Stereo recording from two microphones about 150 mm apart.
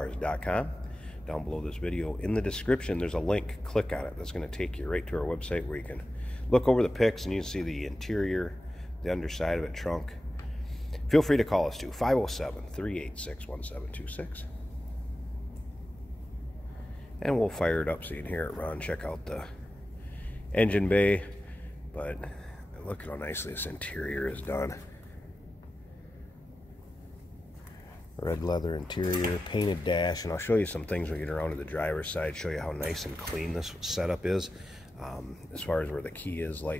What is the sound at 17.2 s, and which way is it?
Speech, 5° left (ahead or behind).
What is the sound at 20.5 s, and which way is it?
Speech, 10° left (ahead or behind).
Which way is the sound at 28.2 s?
25° left (ahead or behind).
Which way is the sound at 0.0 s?
5° left (ahead or behind).